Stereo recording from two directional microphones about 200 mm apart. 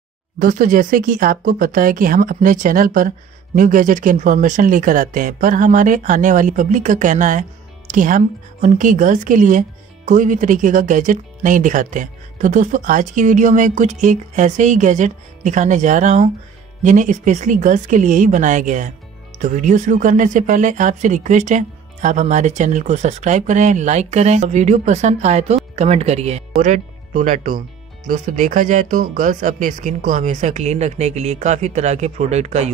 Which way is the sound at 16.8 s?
40° right (ahead or behind).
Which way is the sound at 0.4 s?
45° right (ahead or behind).